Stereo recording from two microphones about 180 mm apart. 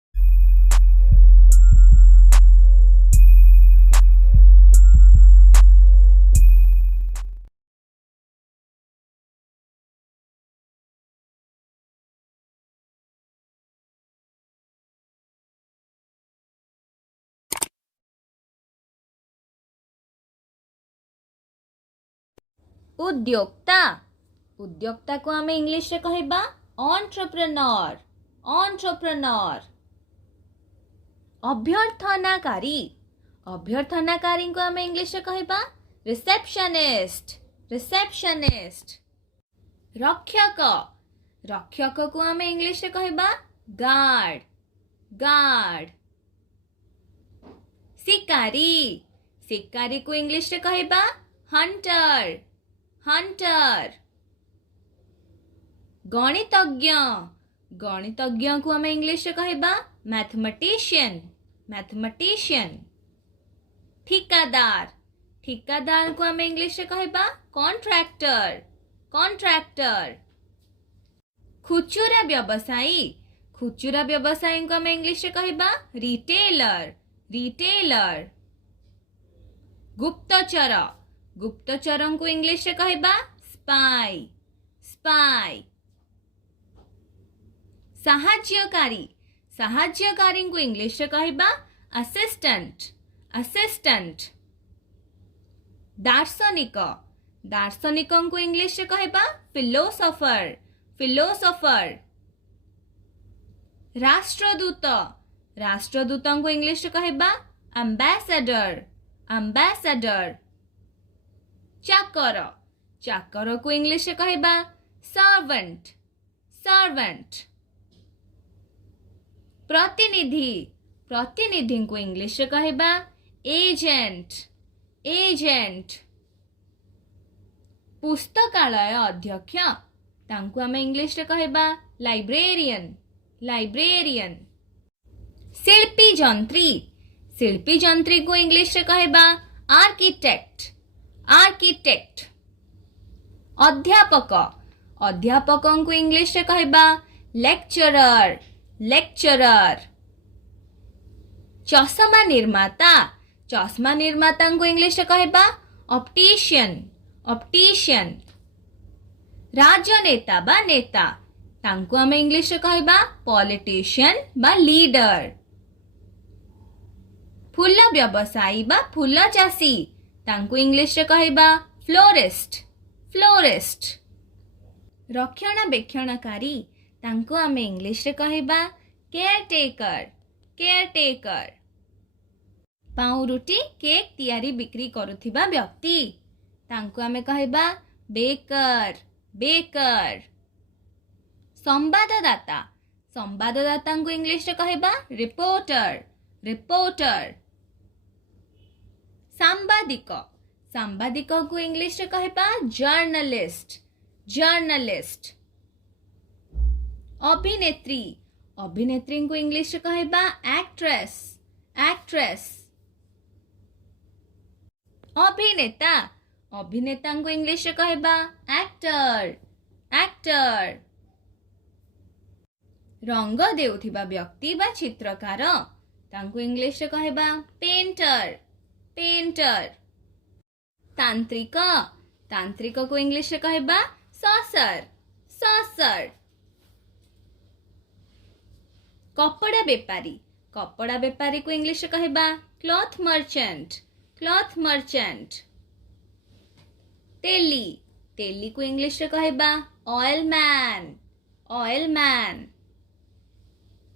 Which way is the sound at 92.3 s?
65° left (ahead or behind).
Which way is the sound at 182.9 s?
60° left (ahead or behind).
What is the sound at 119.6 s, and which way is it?
A woman's voice, 60° left (ahead or behind).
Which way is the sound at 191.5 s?
60° left (ahead or behind).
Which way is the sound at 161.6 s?
65° left (ahead or behind).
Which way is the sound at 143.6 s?
60° left (ahead or behind).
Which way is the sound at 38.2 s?
50° left (ahead or behind).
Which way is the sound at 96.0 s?
65° left (ahead or behind).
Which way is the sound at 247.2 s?
60° left (ahead or behind).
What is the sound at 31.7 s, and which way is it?
A woman's voice, centre (ahead or behind).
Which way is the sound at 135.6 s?
60° left (ahead or behind).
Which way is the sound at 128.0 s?
65° left (ahead or behind).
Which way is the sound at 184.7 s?
60° left (ahead or behind).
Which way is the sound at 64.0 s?
60° left (ahead or behind).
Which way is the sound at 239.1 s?
60° left (ahead or behind).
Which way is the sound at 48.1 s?
65° left (ahead or behind).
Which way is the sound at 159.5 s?
65° left (ahead or behind).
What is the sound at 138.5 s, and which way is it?
A woman's voice, 60° left (ahead or behind).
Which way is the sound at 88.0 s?
65° left (ahead or behind).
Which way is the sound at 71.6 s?
65° left (ahead or behind).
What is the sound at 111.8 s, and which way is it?
Speech, 65° left (ahead or behind).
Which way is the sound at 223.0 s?
65° left (ahead or behind).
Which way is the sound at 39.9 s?
65° left (ahead or behind).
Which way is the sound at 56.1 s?
60° left (ahead or behind).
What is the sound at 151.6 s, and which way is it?
A woman's voice, 60° left (ahead or behind).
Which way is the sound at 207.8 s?
65° left (ahead or behind).